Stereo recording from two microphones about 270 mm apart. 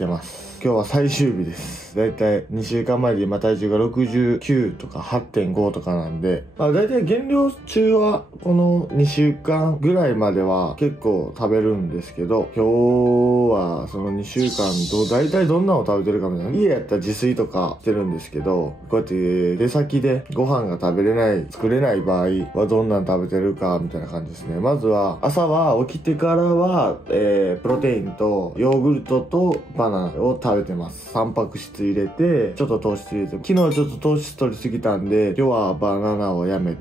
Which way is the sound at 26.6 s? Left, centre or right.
Left.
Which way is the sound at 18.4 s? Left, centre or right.
Centre.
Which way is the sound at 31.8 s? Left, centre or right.
Centre.